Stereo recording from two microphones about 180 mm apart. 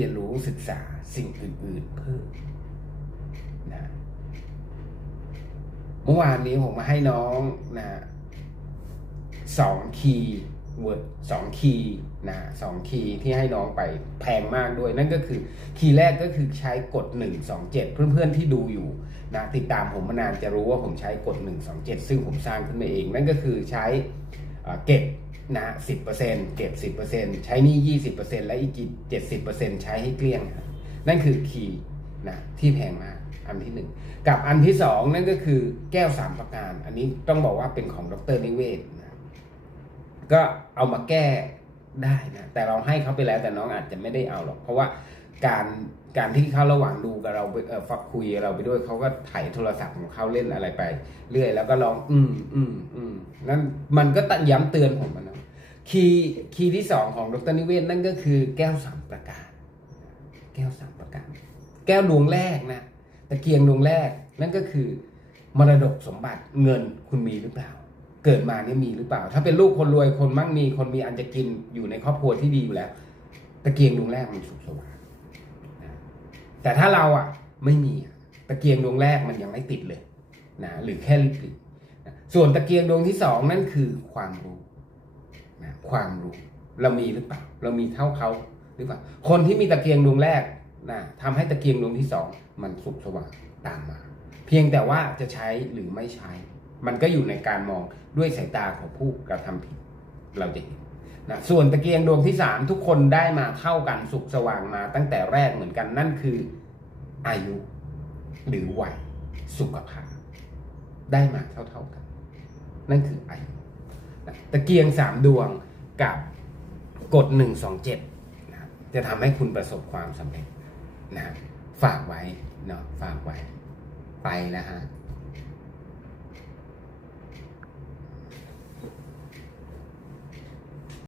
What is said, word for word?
เรียนรู้ศึกษาสิ่งอื่นๆเพิ่มนะเมื่อวานนี้ผมมาให้น้องนะสองคีย์เวิร์ดสองคีย์นะสองคีย์ที่ให้น้องไปแพงมากด้วยนั่นก็คือคีย์แรกก็คือใช้กฎหนึ่งสองเจ็ดเพื่อนๆที่ดูอยู่นะติดตามผมมานานจะรู้ว่าผมใช้กฎหนึ่งสองเจ็ดซึ่งผมสร้างขึ้นมาเองนั่นก็คือใช้เก็บนะ สิบเปอร์เซ็นต์ เก็บ สิบเปอร์เซ็นต์ ใช้หนี้ ยี่สิบเปอร์เซ็นต์ และอีก เจ็ดสิบเปอร์เซ็นต์ ใช้ให้เกลี้ยงนั่นคือคีย์นะที่แพงมากอันที่หนึ่งกับอันที่สองนั่นก็คือแก้วสามประการอันนี้ต้องบอกว่าเป็นของดร.นิเวศนะก็เอามาแก้ได้นะแต่เราให้เขาไปแล้วแต่น้องอาจจะไม่ได้เอาหรอกเพราะว่าการการที่เขาระหว่างดูกับเราเออฟักคุยเราไปด้วยเขาก็ถ่ายโทรศัพท์ของเขาเล่นอะไรไปเรื่อยแล้วก็ลองอืมอืมอืมนั่นมันก็ตั้งย้ำเตือนผมนะคีย์คีย์ที่สองของดร.นิเวศนั่นก็คือแก้วสามประการแก้วสามประการแก้วดวงแรกนะตะเกียงดวงแรกนั่นก็คือมรดกสมบัติเงินคุณมีหรือเปล่าเกิดมาเนี่ยมีหรือเปล่าถ้าเป็นลูกคนรวยคนมั่งมีคนมีอันจะกินอยู่ในครอบครัวที่ดีอยู่แล้วตะเกียงดวงแรกมันสุขสว่างนะแต่ถ้าเราอ่ะไม่มีตะเกียงดวงแรกมันยังไม่ติดเลยนะหรือแค่ลิบๆนะส่วนตะเกียงดวงที่สองนั่นคือความรู้นะความรู้เรามีหรือเปล่าเรามีเท่าเขาหรือเปล่าคนที่มีตะเกียงดวงแรกนะทำให้ตะเกียงดวงที่สองมันสุขสว่างตามมาเพียงแต่ว่าจะใช้หรือไม่ใช้มันก็อยู่ในการมองด้วยสายตาของผู้กระทำผิดเราจะเห็นนะส่วนตะเกียงดวงที่สามทุกคนได้มาเท่ากันสุขสว่างมาตั้งแต่แรกเหมือนกันนั่นคืออายุหรือวัยสุขภาพได้มาเท่าๆกันนั่นคืออายุนะตะเกียงสามดวงกับกฎหนึ่งสองเจ็ดนะจะทำให้คุณประสบความสำเร็จนะฝากไว้เนาะฝากไว้ไปนะฮะ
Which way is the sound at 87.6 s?
5° left (ahead or behind).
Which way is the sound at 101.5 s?
5° left (ahead or behind).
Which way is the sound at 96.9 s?
5° left (ahead or behind).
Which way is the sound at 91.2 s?
5° left (ahead or behind).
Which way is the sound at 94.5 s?
5° left (ahead or behind).